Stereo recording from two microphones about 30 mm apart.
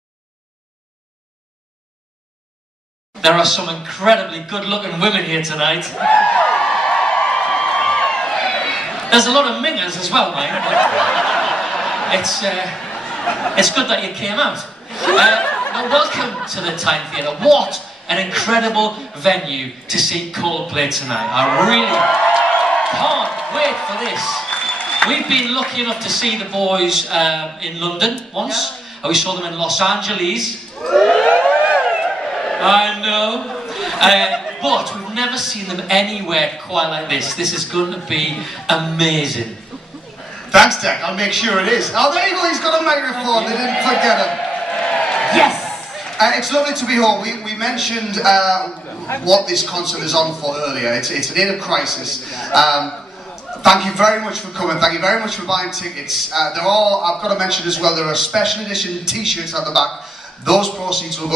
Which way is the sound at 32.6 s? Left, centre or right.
Centre.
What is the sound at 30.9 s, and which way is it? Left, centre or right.
Civil defense siren, centre.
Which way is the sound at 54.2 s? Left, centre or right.
Centre.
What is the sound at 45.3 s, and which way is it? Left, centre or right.
A man's voice, centre.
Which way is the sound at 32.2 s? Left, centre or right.
Centre.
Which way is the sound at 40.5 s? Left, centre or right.
Centre.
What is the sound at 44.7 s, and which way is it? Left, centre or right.
Music, left.